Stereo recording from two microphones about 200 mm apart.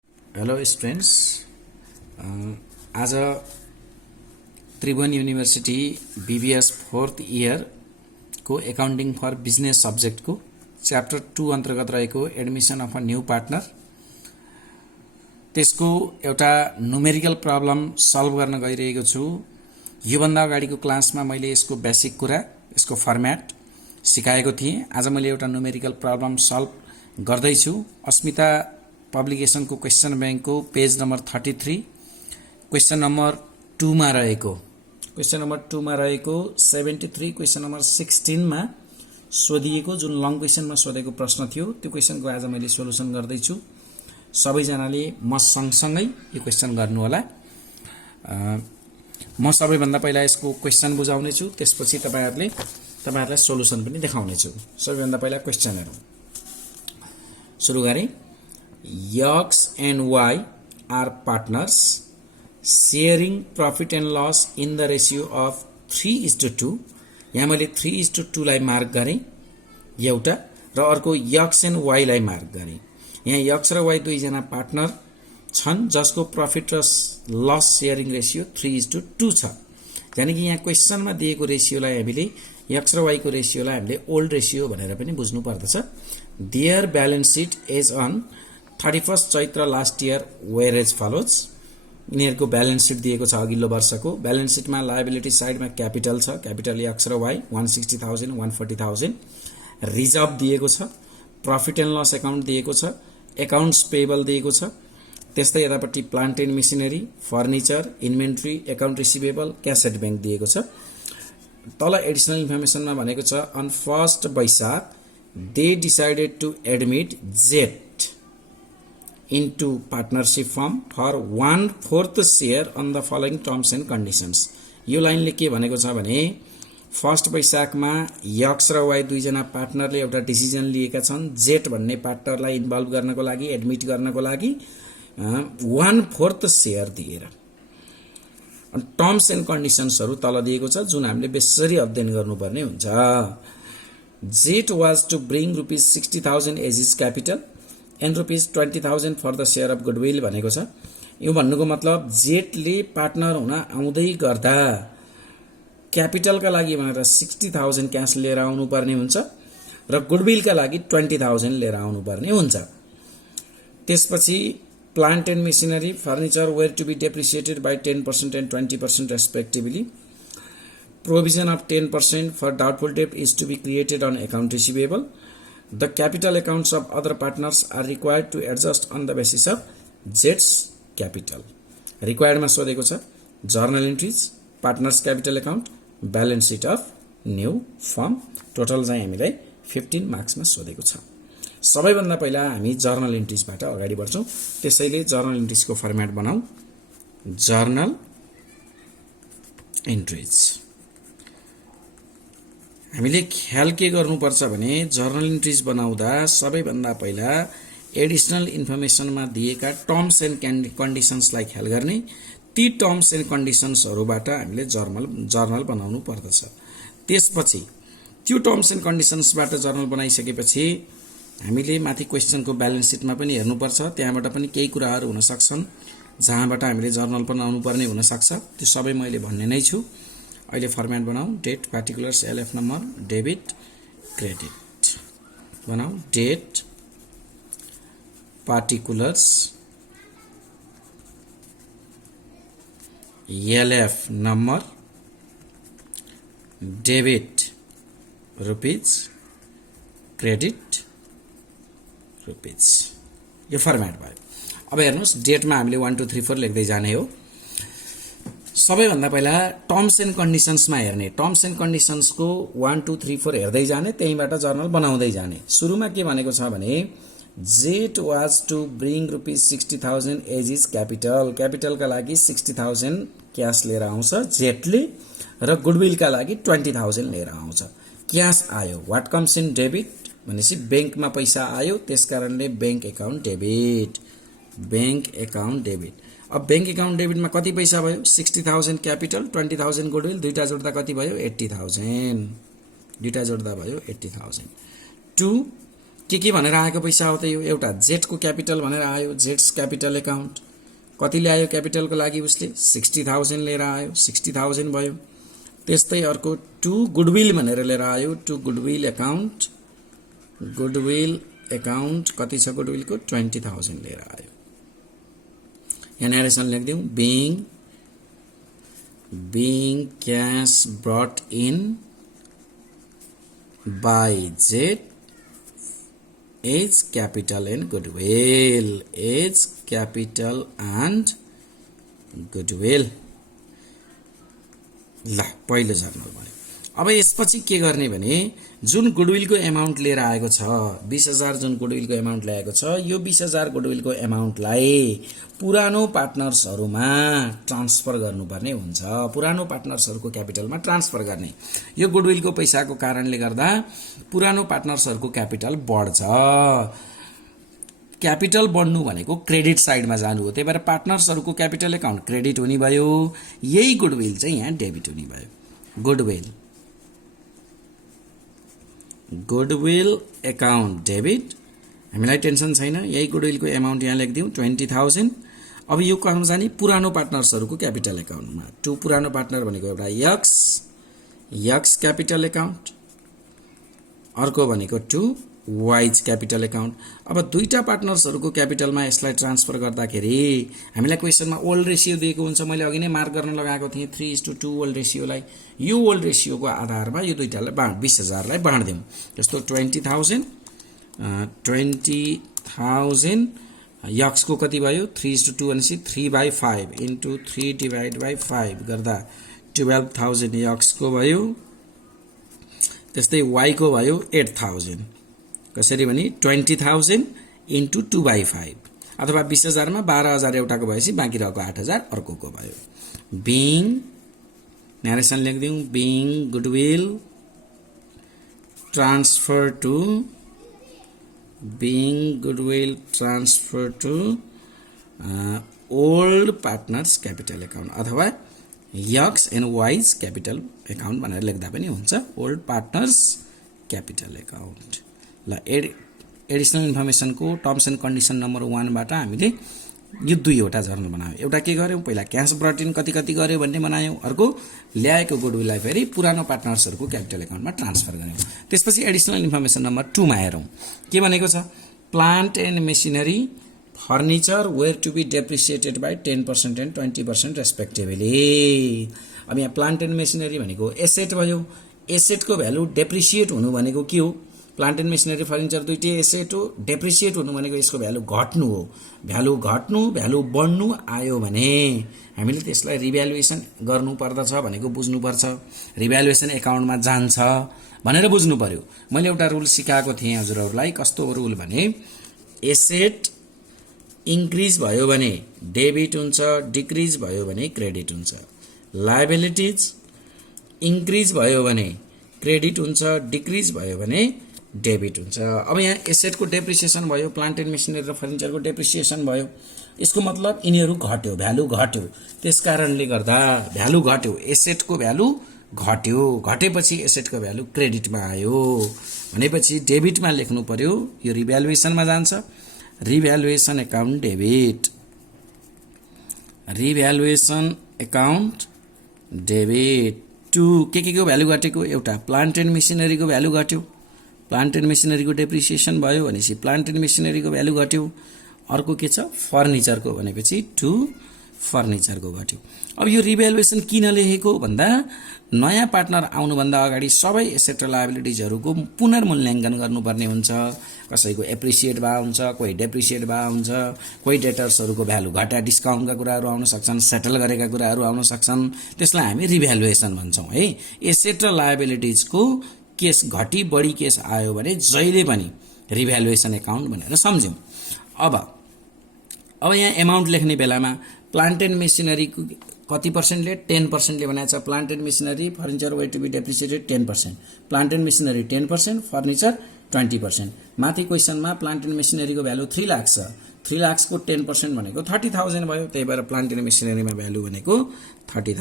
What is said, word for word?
Hello students, आज Tribhuvan university BBS fourth year को accounting for business subject को chapter two अंतर्गत रहेको admission of a new partner त्यसको एउटा न्युमेरिकल प्रब्लम सल्भ गर्न गइरहेको छु। योभन्दा अगाडिको क्लासमा मैले यसको बेसिक कुरा, यसको फर्म्याट सिकाएको थिएँ। आज मैले एउटा न्युमेरिकल प्रब्लम सल्भ गर्दैछु। अस्मिता पब्लिकेशन को क्वेश्चन बैंक को page number thirty three question number two में रहेको क्वेश्चन नंबर टू में रहेको seventy three question number sixteen में सोधिएको जुन लङ क्वेश्चन में सोधेको प्रश्न थियो त्यो क्वेश्चन को आज मैले सोलुसन गर्दैछु। सबैजनाले म सँगसँगै यो क्वेश्चन गर्नु होला। म सबैभन्दा पहिला यसको क्वेश्चन बुझाउने छु, त्यसपछि तपाईहरुले तपाईहरुलाई सोलुसन पनि देखाउने छु। सबैभन्दा पहिला क्वेश्चन हेरौं। सुरु गरे। X and Y are partners sharing profit and loss in the ratio of three is to two। यहाँ मैले three is to two लाई मार्क गरेँ एउटा, र अर्को X and Y लाई मार्क गरेँ। यहाँ X र Y दुई जना पार्टनर छन् जसको प्रॉफिट र loss sharing ratio three is to two छ। यानी कि यहाँ क्वेश्चनमा दिएको रेशियोलाई हामीले X र Y को रेशियोलाई हामीले ओल्ड रेशियो भनेर पनि बुझ्नु पर्दछ। There balance sheet as an thirty first Chaitra last year where as follows. यिनीहरूको ब्यालेन्स शीट दिएको छ अघिल्लो वर्षको। ब्यालेन्स शीटमा लायबिलिटी साइडमा क्यापिटल छ, क्यापिटल एक्स र वाई वन सिक्सटी थाउजेंड वन फोर्टी थाउजेंड। रिजर्भ दिएको छ, प्रॉफिट एन्ड लस एकाउन्ट दिएको छ, एकाउन्ट्स पेबल दिएको छ। त्यस्तै यतापट्टि plant and machinery, furniture, inventory, account receivable, cash at bank दिएको छ। तल एडिशनल इन्फर्मेसनमा भनेको छ on first Baishakh they decided to admit jet into partnership firm for one fourth share on the following terms and conditions। यो लाइनले के भनेको छ भने फर्स्ट वैशाखमा यक्स र वाई दुईजना पार्टनरले एउटा डिसिजन लिएका छन् जेट भन्ने पार्टनरलाई इन्भल्भ गर्नको लागि, एडमिट गर्नको लागि वन फोर्थ शेयर दिएर। टर्म्स एन्ड कन्डिशन्सहरु तल दिएको छ जुन हामीले बेसरी अध्ययन गर्नुपर्ने हुन्छ। Jet was to bring rupees sixty thousand as is capital and rupees twenty thousand for the share of goodwill भनेको छ। यो भन्नुको मतलब जेटले पार्टनर हुन आउँदै गर्दा क्यापिटलका लागि भनेर सिक्सटी थाउजन्ड क्यास लिएर आउनुपर्ने हुन्छ र गुडविलका लागि ट्वेन्टी थाउजन्ड लिएर आउनुपर्ने हुन्छ। त्यसपछि plant and machinery furniture where to be depreciated by ten percent and twenty percent respectively. Provision of ten percent for doubtful debt is to be created on account receivable. The capital accounts of other partners are required to adjust on the basis of Z's capital. Required मा सोधेको छ journal entries, partners capital account, balance sheet of new firm. Total चाहिँ हामीलाई fifteen marks मा सोधेको छ। सबैभन्दा पहिला हामी journal entries बाट अगाडि बढ्छौं। त्यसैले journal entries को फर्मेट बनाऊ। journal entries हामीले ख्याल के गर्नुपर्छ भने जर्नल इन्ट्रीज बनाउँदा सबैभन्दा पहिला एडिशनल इन्फर्मेसनमा दिएका टर्म्स एन्ड कन्डिसन्सलाई ख्याल गर्ने। ती टर्म्स एन्ड कन्डिसन्सहरुबाट हामीले जर्नल जर्नल बनाउनु पर्दछ। त्यसपछि त्यो टर्म्स एन्ड कन्डिसन्सबाट जर्नल बनाइसकेपछि हामीले माथि क्वेशनको ब्यालेन्स शीटमा पनि हेर्नुपर्छ। त्यहाँबाट पनि केही कुराहरु हुन सक्छन् जहाँबाट हामीले जर्नल बनाउनु पर्ने हुन सक्छ। त्यो सबै मैले भन्ने नै छु। अहिले फर्मेट बनाऊ। Date particulars LF number debit credit बनाऊ। Date particulars LF number debit rupees credit rupees यो फर्मेट भयो। अब हेर्नुस् डेटमा हामीले one two three four लेख्दै जाने हो। सबैभन्दा पहिला टर्म्स एन्ड कन्डिसन्समा हेर्ने। Terms and कन्डिसन्सको one two three four हेर्दै जाने, त्यहीबाट जर्नल बनाउँदै जाने। सुरुमा के भनेको छ भने jet was to bring rupees sixty thousand as is capital. क्यापिटलका लागि sixty thousand क्याश लिएर आउँछ जेटले र गुडविलका लागि twenty thousand लिएर आउँछ। क्याश आयो। व्हाट कम्स इन डेबिट भनेपछि बैंकमा पैसा आयो, त्यसकारणले bank account debit. Bank account debit. अब बैंक अकाउन्ट डेबिटमा कति पैसा भयो? sixty thousand capital, twenty thousand goodwill, दुईटा जोड्दा कति भयो? eighty thousand। दुईटा जोड्दा भयो eighty thousand। टु के के भनेर आएको पैसा हो त यो? एउटा जेट को क्यापिटल भनेर आयो, जेट्स क्यापिटल अकाउन्ट। कति ल्यायो क्यापिटलको लागि? उसले sixty thousand लिएर आयो, sixty thousand भयो। त्यस्तै अर्को टु गुडविल भनेर लिएर आयो, to goodwill account goodwill account कति छ गुडविलको ट्वेन्टी थाउजन्ड लिएर आयो। यहाँ narration लेखिदिउँ being being cash brought in by jet as capital and goodwill as capital and goodwill. ल पहिलो जर्नल भयो। अब यसपछि के गर्ने भने जुन गुडविलको एमाउन्ट लिएर आएको छ बीस हजार जुन गुडविलको एमाउन्ट ल्याएको छ यो बीस हजार गुडविलको एमाउन्टलाई पुरानो पार्टनर्सहरुमा ट्रान्सफर गर्नुपर्ने हुन्छ। पुरानो पार्टनर्सहरुको क्यापिटलमा ट्रान्सफर गर्ने। यो गुडविलको पैसाको कारणले गर्दा पुरानो पार्टनर्सहरुको क्यापिटल बढ्छ। क्यापिटल बढ्नु भनेको क्रेडिट साइडमा जानु हो। त्यही भएर पार्टनर्सहरुको क्यापिटल एकाउन्ट क्रेडिट हुने भयो, यही गुडविल चाहिँ यहाँ डेबिट हुने भयो। गुडविल गुडविल एकाउन्ट डेबिट, हामीलाई टेन्सन छैन, यही गुडविलको एमाउन्ट यहाँ लेखिदिउँ ट्वेन्टी थाउजन्ड। अब यो कहाँ जाने पुरानो पार्टनर्सहरुको क्यापिटल एकाउन्टमा। टु पुरानो पार्टनर भनेको एउटा यक्स यक्स क्यापिटल एकाउन्ट, अर्को भनेको टु वाइज क्यापिटल एकाउन्ट। अब दुईटा पार्टनर्सहरुको क्यापिटलमा यसलाई ट्रान्सफर गर्दाखेरि हामीलाई क्वेशनमा ओल्ड रेशियो दिएको हुन्छ। मैले अघि नै मार्क गर्न लगाएको थिएँ three is two two old रेशियोलाई। यो ओल्ड रेशियोको आधारमा यो दुईटालाई बाँड बीस हजारलाई बाँड्दिउँ। जस्तो ट्वेन्टी थाउजन्ड ट्वेन्टी थाउजन्ड यक्सको कति भयो थ्री इज टू टू भनेपछि three by five into three divide by five गर्दा टुवेल्भ थाउजन्ड यक्सको भयो। त्यस्तै वाईको भयो एट थाउजन्ड। कसरी भने twenty thousand into two by five अथवा बीस हजारमा बाह्र हजार एउटाको भएपछि बाँकी रहेको आठ हजार अर्कोको भयो। Being narration लेखिदिउँ being goodwill transfer to being goodwill transfer to old partners capital account अथवा x and wise capital account भनेर लेख्दा पनि हुन्छ। Old partners capital account. ल एडि additional इन्फर्मेसनको terms and condition number वानबाट हामीले यो दुईवटा जर्नल बनायौँ। एउटा के गर्यौँ पहिला क्यास ब्रट इन कति कति गर्यो भन्ने बनायौँ, अर्को ल्याएको गुडविललाई फेरि पुरानो पार्टनर्सहरुको क्यापिटल एकाउन्टमा ट्रान्सफर गर्यौँ। त्यसपछि एडिसनल इन्फर्मेसन नम्बर टूमा हेरौँ के भनेको छ। Plant and machinery furniture where to be depreciated by ten percent and twenty percent respectively. अब यहाँ प्लान्ट एन्ड मेसिनरी भनेको एसेट भयो। एसेटको भ्यालु डेप्रिसिएट हुनु भनेको के हो? प्लान्ट एन्ड मेसिनरी फर्निचर दुईटै एसेट हो। डेप्रिसिएट हुनु भनेको यसको भ्यालु घट्नु हो। भ्यालु घट्नु भ्यालु बढ्नु आयो भने हामीले त्यसलाई रिभ्यालुएसन गर्नु पर्दछ भनेको बुझ्नुपर्छ। रिभ्यालुएसन एकाउन्टमा जान्छ भनेर बुझ्नु पर्यो। मैले एउटा रुल सिकाएको थिएँ हजुरहरूलाई। कस्तो रुल भने एसेट इन्क्रिज भयो भने डेबिट हुन्छ, डिक्रिज भयो भने क्रेडिट हुन्छ। लायबिलिटिज इन्क्रिज भयो भने क्रेडिट हुन्छ, डिक्रिज भयो भने डेबिट हुन्छ। अब यहाँ एसेटको डेप्रिसिएसन भयो, प्लान्ट एन्ड मेसिनरी र फर्निचरको डेप्रिसिएसन भयो। यसको मतलब यिनीहरू घट्यो, भ्यालु घट्यो। त्यसकारणले गर्दा भ्यालु घट्यो, एसेटको भ्यालु घट्यो। घटेपछि एसेटको भ्यालु क्रेडिटमा आयो भनेपछि डेबिटमा लेख्नु पर्यो। यो रिभ्यालुएसनमा जान्छ। Revaluation account debit, revaluation account debit to के के को भ्यालु घटेको? एउटा प्लान्ट एन्ड मेसिनरीको भ्यालु घट्यो, प्लान्ट एन्ड मेसिनरीको डेप्रिसिएसन भयो भनेपछि प्लान्ट एन्ड मेसिनरीको भ्यालु घट्यो। अर्को के छ? फर्निचरको भनेपछि टु फर्निचरको घट्यो। अब यो रिभ्यालुएसन किन लेखेको भन्दा नयाँ पार्टनर आउनुभन्दा अगाडि सबै एसेट र लायबिलिटिजहरूको पुनर्मूल्याङ्कन गर्नुपर्ने हुन्छ। कसैको एप्रिसिएट भए हुन्छ, कोही डेप्रिसिएट भए हुन्छ, कोही डेटर्सहरूको भ्यालु घटा डिस्काउन्टका कुराहरू आउन सक्छन्, सेटल गरेका कुराहरू आउन सक्छन्। त्यसलाई हामी रिभ्यालुएसन भन्छौँ है। एसेट र लायबिलिटिजको केस घटी बढी केस आयो भने जहिले पनि रिभ्यालुएसन एकाउन्ट भनेर सम्झौँ। अब अब यहाँ एमाउन्ट लेख्ने बेलामा प्लान्ट एन्ड मेसिनरी कति पर्सेन्टले? टेन पर्सेन्टले भनेको छ। Plant and machinery furniture where to be depreciated ten percent, plant and machinery ten percent, furniture twenty percent. माथि क्वेसनमा plant and मेसिनरीको value three lakh छ। थ्री लाख्सको टेन पर्सेन्ट भनेको थर्टी थाउजन्ड भयो। त्यही भएर plant and मेसिनरीमा value भनेको thirty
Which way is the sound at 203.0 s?
50° right (ahead or behind).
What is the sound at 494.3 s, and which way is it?
A man's voice, 45° right (ahead or behind).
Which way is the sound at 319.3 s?
45° right (ahead or behind).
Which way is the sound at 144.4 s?
35° right (ahead or behind).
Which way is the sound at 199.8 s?
50° right (ahead or behind).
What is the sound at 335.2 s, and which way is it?
Speech, 50° right (ahead or behind).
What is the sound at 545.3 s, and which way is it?
Speech, 55° right (ahead or behind).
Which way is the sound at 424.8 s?
55° right (ahead or behind).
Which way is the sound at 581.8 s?
20° right (ahead or behind).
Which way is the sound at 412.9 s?
50° right (ahead or behind).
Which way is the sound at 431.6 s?
50° right (ahead or behind).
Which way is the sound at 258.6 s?
45° right (ahead or behind).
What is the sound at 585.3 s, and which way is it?
A man's voice, 40° right (ahead or behind).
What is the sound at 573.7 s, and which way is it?
A man's voice, 50° right (ahead or behind).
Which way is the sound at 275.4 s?
35° right (ahead or behind).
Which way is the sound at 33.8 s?
50° right (ahead or behind).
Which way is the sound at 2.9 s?
50° right (ahead or behind).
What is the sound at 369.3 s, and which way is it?
Speech, 50° right (ahead or behind).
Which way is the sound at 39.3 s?
35° right (ahead or behind).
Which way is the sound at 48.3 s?
50° right (ahead or behind).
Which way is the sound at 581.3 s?
40° right (ahead or behind).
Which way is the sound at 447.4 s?
55° right (ahead or behind).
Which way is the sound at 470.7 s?
40° right (ahead or behind).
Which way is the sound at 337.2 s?
50° right (ahead or behind).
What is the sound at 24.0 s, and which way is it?
Speech, 50° right (ahead or behind).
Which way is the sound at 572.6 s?
30° right (ahead or behind).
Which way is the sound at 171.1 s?
35° right (ahead or behind).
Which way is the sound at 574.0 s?
25° right (ahead or behind).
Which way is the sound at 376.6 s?
50° right (ahead or behind).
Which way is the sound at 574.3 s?
40° right (ahead or behind).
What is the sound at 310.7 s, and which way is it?
Speech, 45° right (ahead or behind).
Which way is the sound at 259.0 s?
50° right (ahead or behind).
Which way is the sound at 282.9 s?
45° right (ahead or behind).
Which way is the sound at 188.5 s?
35° right (ahead or behind).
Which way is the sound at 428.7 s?
55° right (ahead or behind).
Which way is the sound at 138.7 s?
35° right (ahead or behind).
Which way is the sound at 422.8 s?
55° right (ahead or behind).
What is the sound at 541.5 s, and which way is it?
Speech, 45° right (ahead or behind).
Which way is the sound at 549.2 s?
50° right (ahead or behind).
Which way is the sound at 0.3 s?
45° right (ahead or behind).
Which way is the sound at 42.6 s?
15° right (ahead or behind).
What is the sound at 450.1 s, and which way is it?
Speech, 55° right (ahead or behind).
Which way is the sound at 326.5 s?
50° right (ahead or behind).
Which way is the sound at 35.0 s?
30° right (ahead or behind).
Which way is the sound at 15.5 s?
50° right (ahead or behind).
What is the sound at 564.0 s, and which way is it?
Speech, 35° right (ahead or behind).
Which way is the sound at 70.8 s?
40° right (ahead or behind).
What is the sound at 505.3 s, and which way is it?
A man's voice, 45° right (ahead or behind).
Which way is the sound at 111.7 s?
35° right (ahead or behind).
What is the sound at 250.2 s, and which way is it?
Speech, 55° right (ahead or behind).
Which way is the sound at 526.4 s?
40° right (ahead or behind).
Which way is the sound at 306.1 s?
45° right (ahead or behind).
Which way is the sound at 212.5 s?
50° right (ahead or behind).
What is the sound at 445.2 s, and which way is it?
Speech, 55° right (ahead or behind).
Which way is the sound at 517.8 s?
45° right (ahead or behind).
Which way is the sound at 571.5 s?
50° right (ahead or behind).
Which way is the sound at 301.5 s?
45° right (ahead or behind).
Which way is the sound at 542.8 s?
40° right (ahead or behind).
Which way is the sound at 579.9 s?
15° right (ahead or behind).